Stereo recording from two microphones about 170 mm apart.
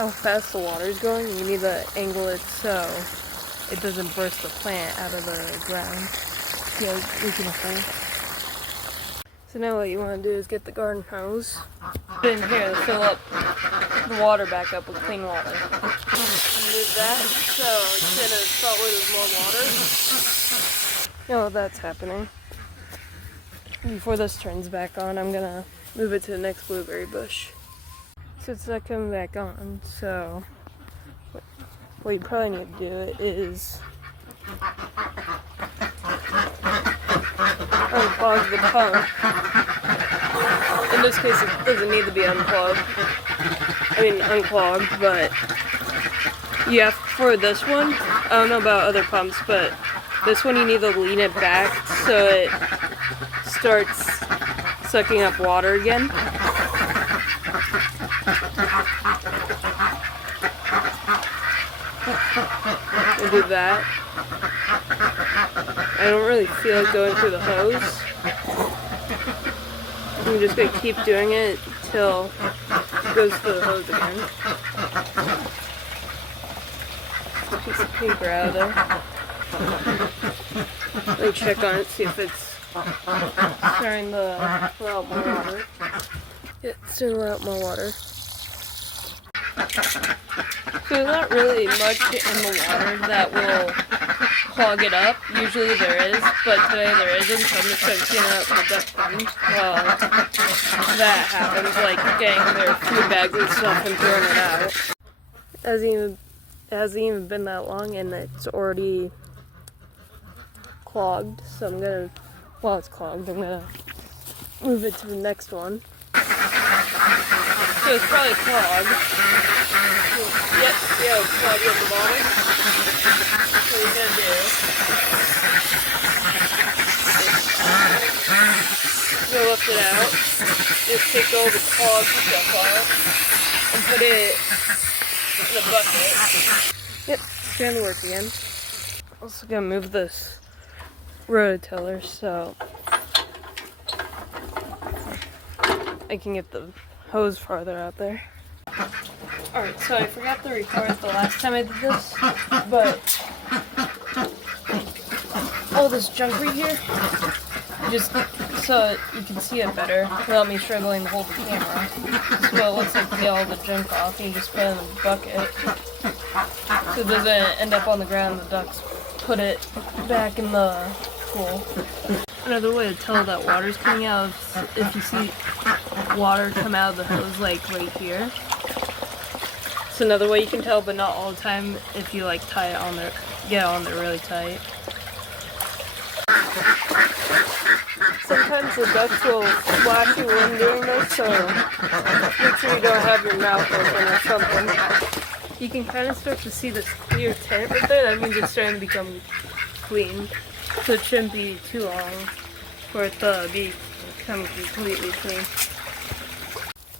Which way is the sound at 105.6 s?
15° right (ahead or behind).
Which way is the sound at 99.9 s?
15° left (ahead or behind).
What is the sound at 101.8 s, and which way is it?
Speech, centre (ahead or behind).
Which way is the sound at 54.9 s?
5° right (ahead or behind).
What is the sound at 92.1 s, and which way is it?
Speech, centre (ahead or behind).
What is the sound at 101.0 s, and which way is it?
Speech, 15° right (ahead or behind).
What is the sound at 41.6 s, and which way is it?
Speech, 15° right (ahead or behind).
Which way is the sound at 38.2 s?
15° right (ahead or behind).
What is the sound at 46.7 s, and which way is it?
Speech, centre (ahead or behind).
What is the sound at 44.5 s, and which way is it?
Speech, 10° left (ahead or behind).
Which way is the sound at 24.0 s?
5° right (ahead or behind).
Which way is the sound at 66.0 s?
5° right (ahead or behind).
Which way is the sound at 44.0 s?
10° right (ahead or behind).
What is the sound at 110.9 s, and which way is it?
Speech, 15° right (ahead or behind).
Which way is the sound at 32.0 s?
20° right (ahead or behind).